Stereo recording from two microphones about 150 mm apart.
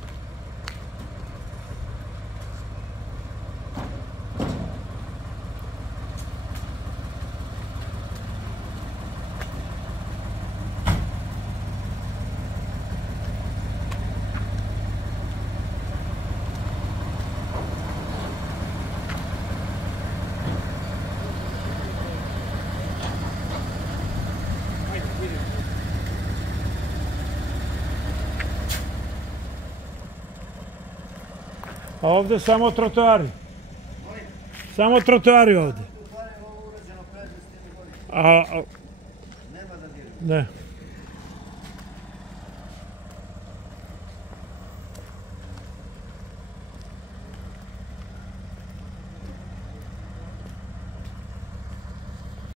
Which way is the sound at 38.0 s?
60° right (ahead or behind).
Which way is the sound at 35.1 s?
60° right (ahead or behind).